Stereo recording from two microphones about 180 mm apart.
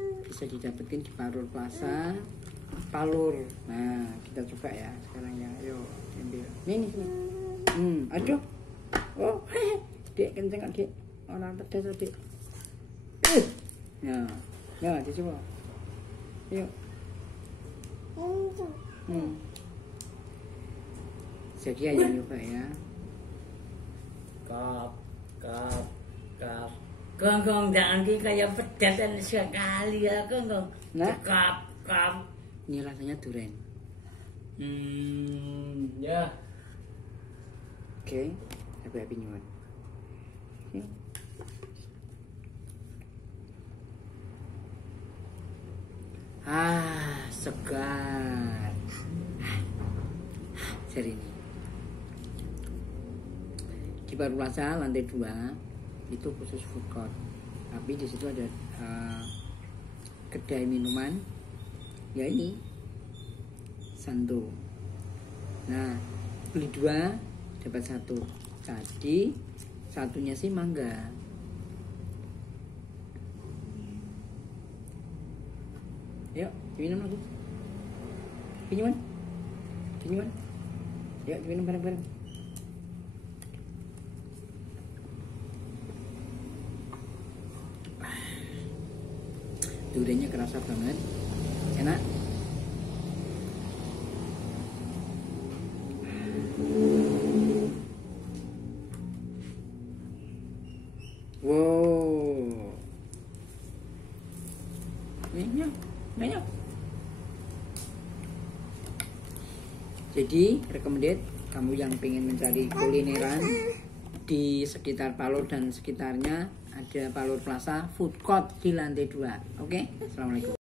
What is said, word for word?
Bisa didapetin di Parur Plaza, Palur. Nah, kita coba ya sekarang ya. Yuk, ambil. Nih, nih, nih. Hmm, aduh. Oh, Dek, kenceng Dek. Orang pedas Dek. Eh. Nah, nah, dicoba. Yuk. Hmm. Jadi ayo nyoba ya. Kap, kap, kap. Gonggong Dangki kayak pedasan sekali ya Gonggong. Nah, kap, kap. Ini rasanya durian. Hmm, ya. Oke, happy-happy nyuwun. Hmm. Ah, segar. Jadi ini di Parur Plaza lantai dua itu khusus food court, tapi di situ ada uh, kedai minuman, ya ini Santo. Nah, beli dua dapat satu. Tadi satunya sih mangga. Yuk, diminum lagi. Diminum, diminum. Yuk, diminum bareng-bareng. Duriannya kerasa banget, enak. Wow, banyak, banyak. Jadi recommended kamu yang pengen mencari kulineran di sekitar Palur dan sekitarnya, ada Parur Plaza Food Court di lantai dua. Oke, okay? Assalamualaikum.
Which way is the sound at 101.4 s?
Centre (ahead or behind).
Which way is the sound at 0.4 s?
5° right (ahead or behind).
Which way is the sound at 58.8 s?
5° right (ahead or behind).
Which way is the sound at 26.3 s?
45° right (ahead or behind).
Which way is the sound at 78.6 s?
5° right (ahead or behind).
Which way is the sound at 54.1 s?
5° right (ahead or behind).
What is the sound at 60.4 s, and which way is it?
Speech, 5° right (ahead or behind).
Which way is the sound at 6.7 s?
5° right (ahead or behind).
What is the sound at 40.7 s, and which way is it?
Speech, 10° right (ahead or behind).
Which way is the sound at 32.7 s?
Centre (ahead or behind).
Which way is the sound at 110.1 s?
Centre (ahead or behind).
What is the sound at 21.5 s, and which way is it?
A man's voice, centre (ahead or behind).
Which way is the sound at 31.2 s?
45° right (ahead or behind).